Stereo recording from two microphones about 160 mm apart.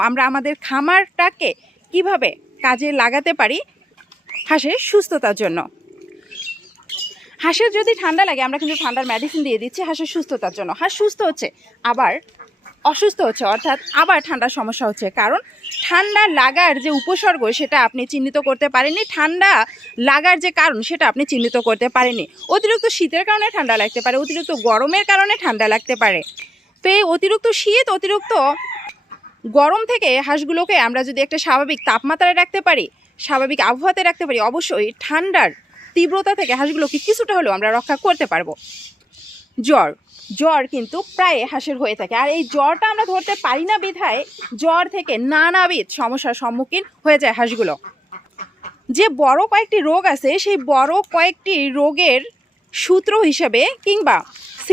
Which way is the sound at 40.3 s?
5° left (ahead or behind).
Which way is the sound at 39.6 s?
5° right (ahead or behind).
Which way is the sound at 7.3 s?
Centre (ahead or behind).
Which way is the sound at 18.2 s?
5° left (ahead or behind).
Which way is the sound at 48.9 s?
5° right (ahead or behind).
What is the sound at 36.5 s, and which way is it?
Speech, 5° right (ahead or behind).